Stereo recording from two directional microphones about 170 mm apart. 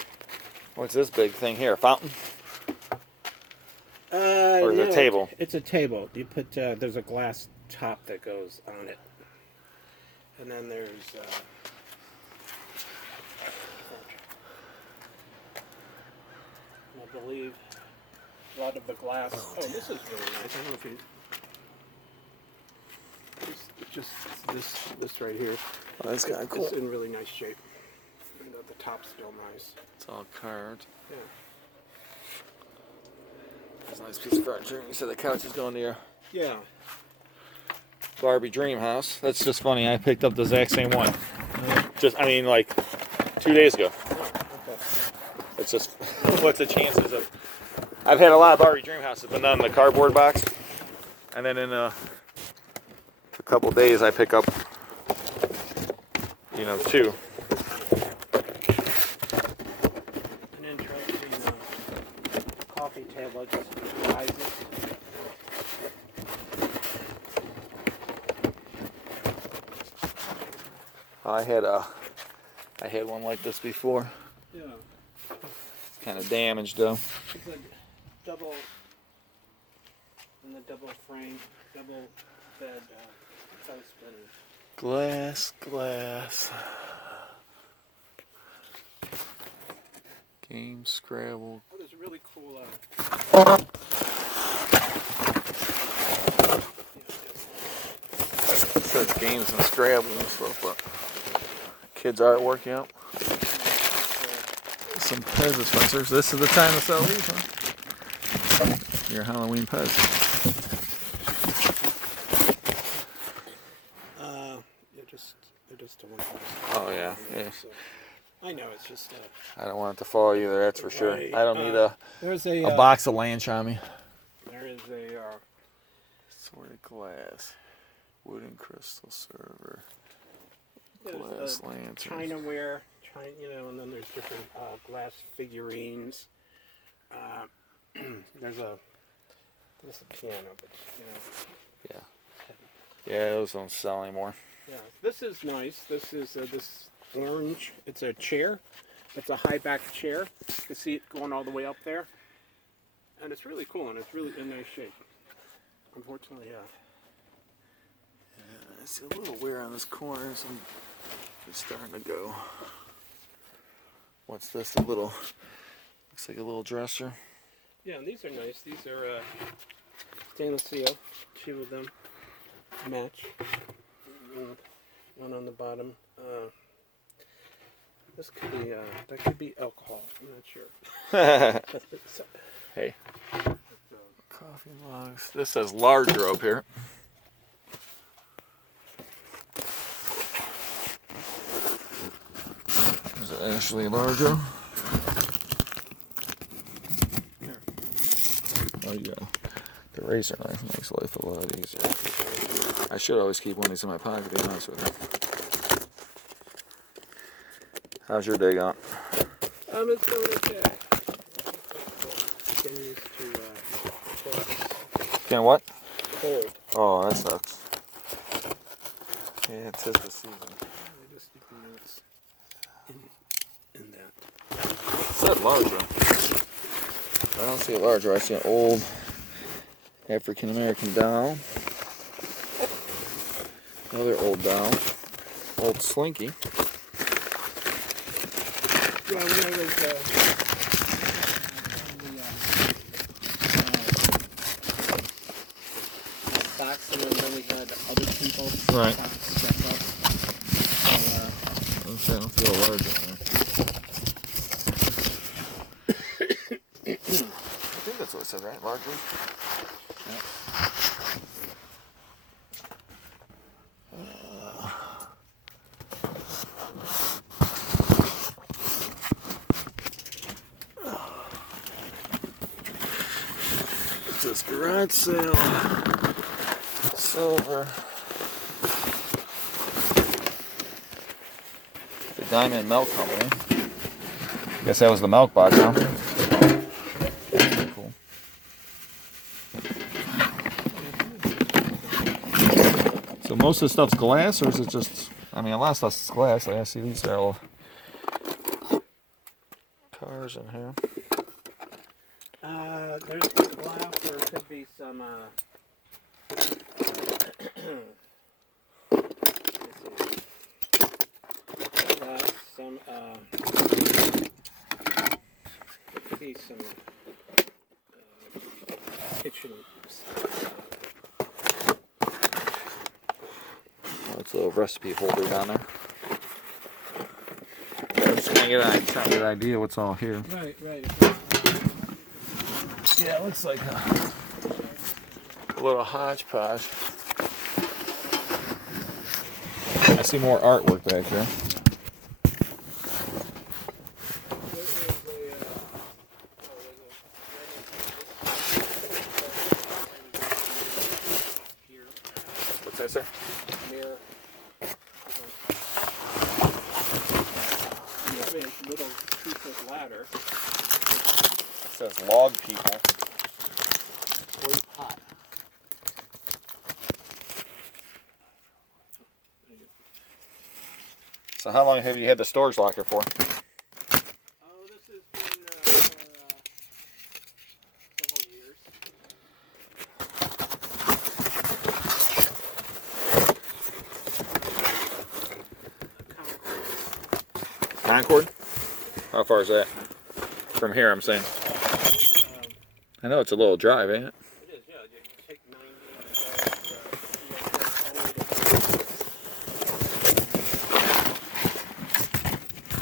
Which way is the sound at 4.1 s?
60° right (ahead or behind).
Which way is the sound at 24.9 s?
30° left (ahead or behind).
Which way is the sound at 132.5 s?
Centre (ahead or behind).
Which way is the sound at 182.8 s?
10° left (ahead or behind).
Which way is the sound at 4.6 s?
Centre (ahead or behind).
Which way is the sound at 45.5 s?
25° right (ahead or behind).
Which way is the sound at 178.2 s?
60° left (ahead or behind).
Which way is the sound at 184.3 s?
15° right (ahead or behind).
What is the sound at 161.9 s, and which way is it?
Speech, 15° right (ahead or behind).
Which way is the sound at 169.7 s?
Centre (ahead or behind).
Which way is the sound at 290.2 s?
25° right (ahead or behind).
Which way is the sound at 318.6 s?
30° right (ahead or behind).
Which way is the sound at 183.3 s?
20° left (ahead or behind).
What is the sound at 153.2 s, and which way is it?
Speech, 20° left (ahead or behind).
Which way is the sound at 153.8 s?
40° left (ahead or behind).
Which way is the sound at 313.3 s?
20° right (ahead or behind).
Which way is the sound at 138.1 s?
40° left (ahead or behind).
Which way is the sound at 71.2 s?
15° right (ahead or behind).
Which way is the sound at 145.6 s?
55° left (ahead or behind).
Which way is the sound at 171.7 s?
55° left (ahead or behind).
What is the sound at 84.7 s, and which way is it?
Speech, centre (ahead or behind).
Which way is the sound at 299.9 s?
5° left (ahead or behind).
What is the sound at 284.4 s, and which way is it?
Speech, 5° right (ahead or behind).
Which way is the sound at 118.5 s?
50° right (ahead or behind).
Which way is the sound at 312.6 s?
45° right (ahead or behind).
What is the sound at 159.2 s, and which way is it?
Speech, 30° left (ahead or behind).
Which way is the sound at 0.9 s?
5° right (ahead or behind).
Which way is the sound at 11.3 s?
25° left (ahead or behind).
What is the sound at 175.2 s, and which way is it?
Speech, 60° left (ahead or behind).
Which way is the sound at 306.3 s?
10° right (ahead or behind).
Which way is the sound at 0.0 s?
70° right (ahead or behind).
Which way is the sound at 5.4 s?
60° right (ahead or behind).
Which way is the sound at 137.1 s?
55° left (ahead or behind).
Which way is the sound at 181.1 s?
5° left (ahead or behind).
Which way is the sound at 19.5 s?
20° right (ahead or behind).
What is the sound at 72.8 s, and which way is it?
Speech, centre (ahead or behind).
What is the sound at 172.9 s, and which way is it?
Speech, 35° left (ahead or behind).